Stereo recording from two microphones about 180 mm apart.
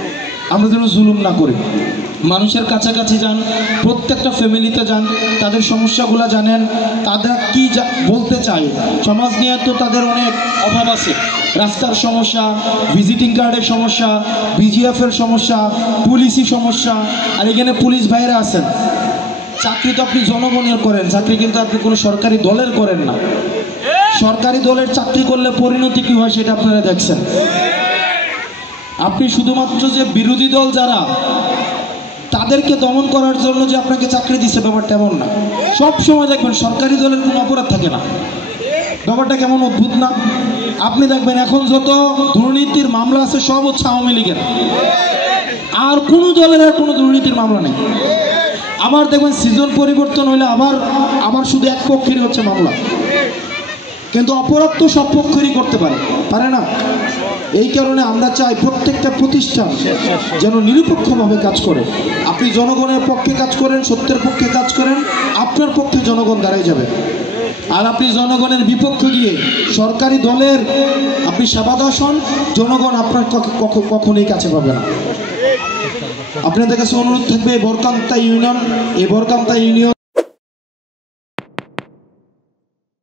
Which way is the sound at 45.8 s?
30° left (ahead or behind).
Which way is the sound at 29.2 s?
10° right (ahead or behind).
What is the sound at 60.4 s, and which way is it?
A man's voice, 30° left (ahead or behind).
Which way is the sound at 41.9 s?
30° left (ahead or behind).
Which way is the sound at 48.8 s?
30° left (ahead or behind).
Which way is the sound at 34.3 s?
35° left (ahead or behind).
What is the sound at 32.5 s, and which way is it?
A man's voice, 30° left (ahead or behind).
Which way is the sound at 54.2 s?
30° left (ahead or behind).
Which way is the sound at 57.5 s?
30° left (ahead or behind).